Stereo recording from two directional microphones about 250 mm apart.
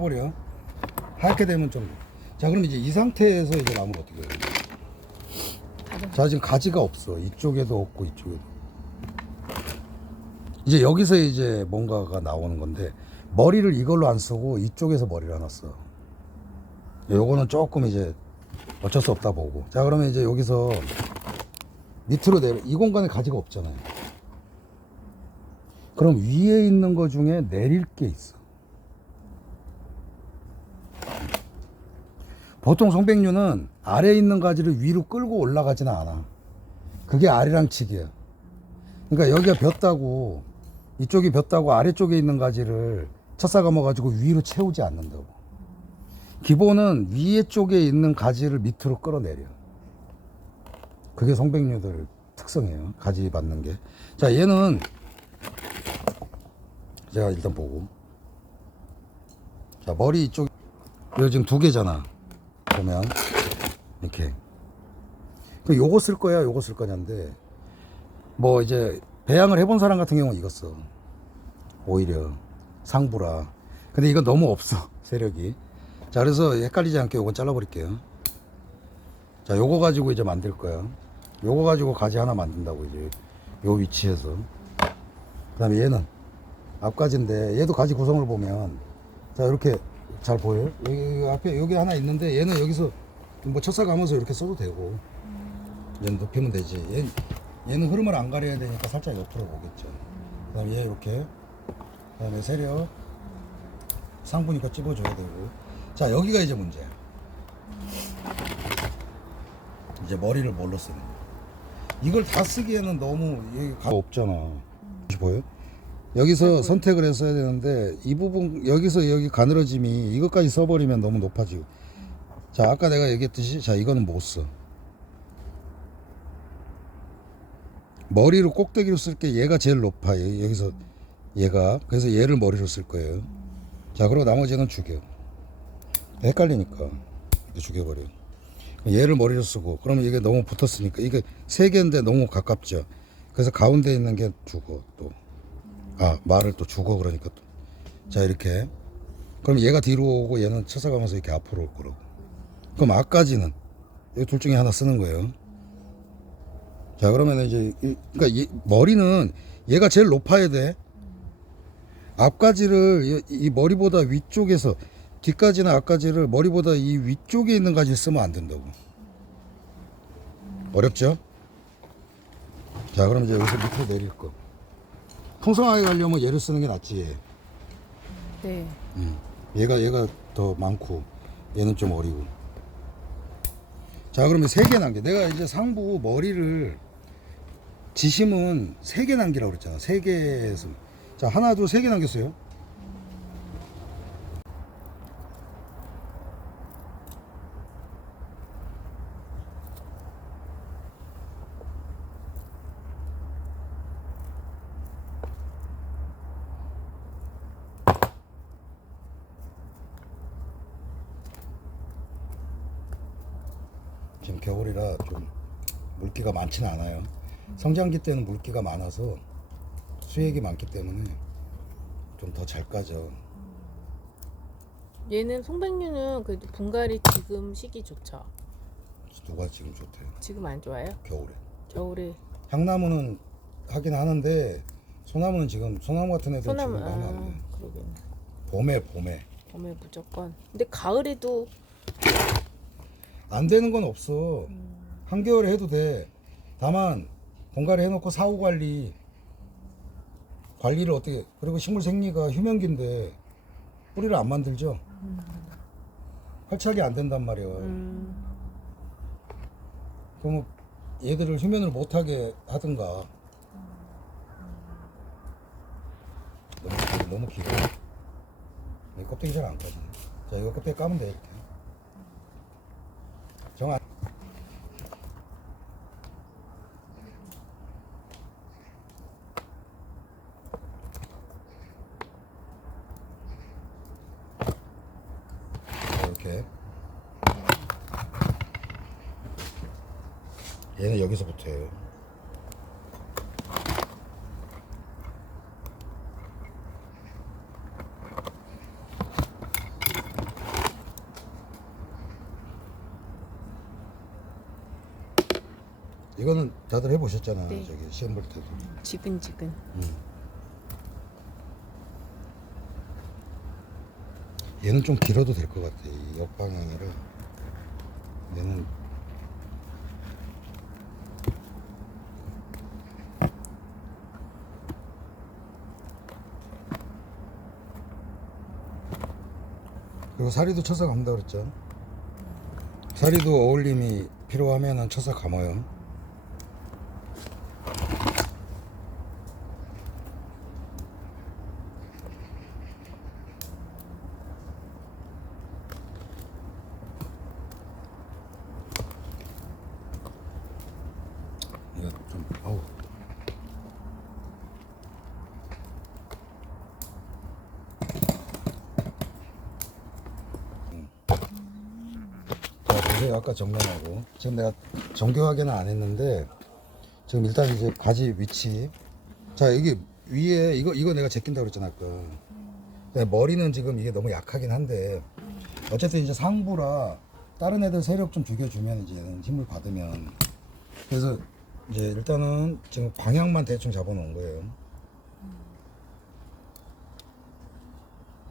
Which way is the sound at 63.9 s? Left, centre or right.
Centre.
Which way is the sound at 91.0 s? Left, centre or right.
Right.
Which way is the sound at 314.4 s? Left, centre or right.
Right.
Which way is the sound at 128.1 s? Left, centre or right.
Right.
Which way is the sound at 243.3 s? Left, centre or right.
Right.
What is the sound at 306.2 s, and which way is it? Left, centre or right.
Speech, right.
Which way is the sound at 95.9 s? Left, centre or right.
Right.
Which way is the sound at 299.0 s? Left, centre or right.
Centre.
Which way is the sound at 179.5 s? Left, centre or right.
Right.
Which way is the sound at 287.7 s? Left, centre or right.
Centre.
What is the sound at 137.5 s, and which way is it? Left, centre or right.
Speech, right.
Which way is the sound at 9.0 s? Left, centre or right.
Centre.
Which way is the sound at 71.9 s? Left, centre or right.
Centre.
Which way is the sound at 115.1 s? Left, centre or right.
Right.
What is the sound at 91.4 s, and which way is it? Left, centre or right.
Speech, right.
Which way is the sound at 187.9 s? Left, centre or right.
Right.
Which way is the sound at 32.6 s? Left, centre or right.
Centre.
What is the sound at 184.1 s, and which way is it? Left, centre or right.
Speech, right.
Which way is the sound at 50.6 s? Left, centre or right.
Centre.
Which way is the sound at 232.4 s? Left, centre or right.
Right.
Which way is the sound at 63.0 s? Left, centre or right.
Centre.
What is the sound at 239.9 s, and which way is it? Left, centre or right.
Speech, centre.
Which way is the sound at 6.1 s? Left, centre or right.
Centre.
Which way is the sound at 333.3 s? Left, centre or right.
Right.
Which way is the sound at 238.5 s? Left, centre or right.
Right.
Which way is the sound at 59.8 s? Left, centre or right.
Centre.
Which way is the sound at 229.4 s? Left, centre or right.
Right.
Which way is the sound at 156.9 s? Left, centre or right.
Right.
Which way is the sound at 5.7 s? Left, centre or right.
Centre.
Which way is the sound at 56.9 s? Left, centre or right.
Centre.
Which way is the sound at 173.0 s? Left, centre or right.
Right.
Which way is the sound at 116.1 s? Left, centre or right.
Right.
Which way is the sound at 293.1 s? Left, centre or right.
Centre.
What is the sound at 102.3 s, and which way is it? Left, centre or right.
Speech, right.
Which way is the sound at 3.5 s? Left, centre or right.
Centre.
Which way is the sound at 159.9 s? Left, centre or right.
Right.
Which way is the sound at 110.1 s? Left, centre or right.
Right.